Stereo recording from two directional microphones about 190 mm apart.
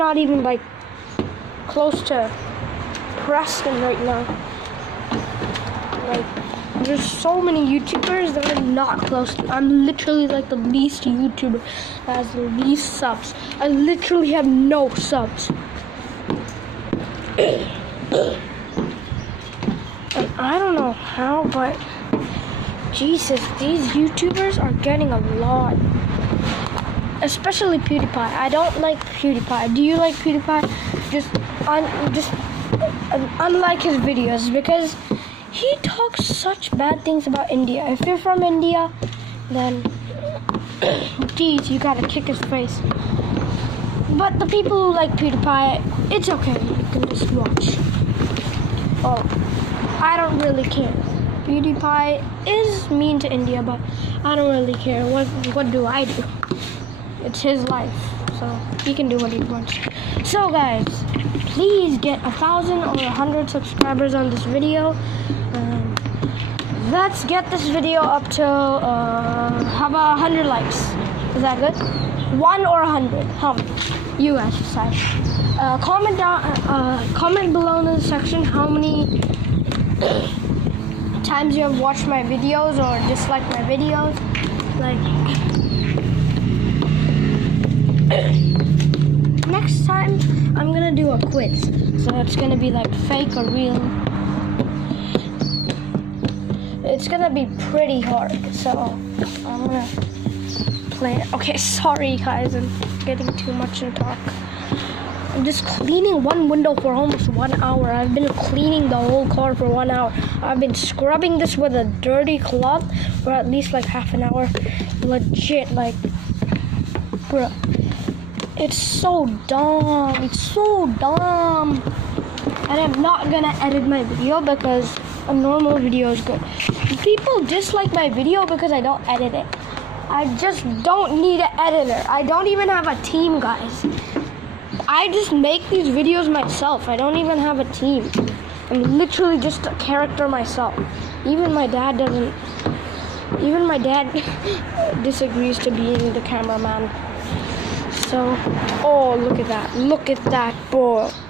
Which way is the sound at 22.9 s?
20° right (ahead or behind).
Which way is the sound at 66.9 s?
10° right (ahead or behind).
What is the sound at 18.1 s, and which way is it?
Speech, 30° right (ahead or behind).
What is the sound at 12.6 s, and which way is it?
Speech, 15° right (ahead or behind).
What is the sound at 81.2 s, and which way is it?
A woman's voice, 30° right (ahead or behind).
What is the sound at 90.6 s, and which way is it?
Speech, 30° right (ahead or behind).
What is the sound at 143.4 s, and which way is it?
Speech, 30° right (ahead or behind).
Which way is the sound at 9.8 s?
20° right (ahead or behind).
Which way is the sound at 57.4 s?
35° right (ahead or behind).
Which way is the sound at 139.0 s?
20° right (ahead or behind).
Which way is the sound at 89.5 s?
40° right (ahead or behind).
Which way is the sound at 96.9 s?
30° right (ahead or behind).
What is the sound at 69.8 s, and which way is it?
Speech, 25° right (ahead or behind).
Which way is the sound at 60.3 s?
30° right (ahead or behind).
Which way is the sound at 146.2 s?
40° right (ahead or behind).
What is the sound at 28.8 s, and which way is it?
Speech, 15° right (ahead or behind).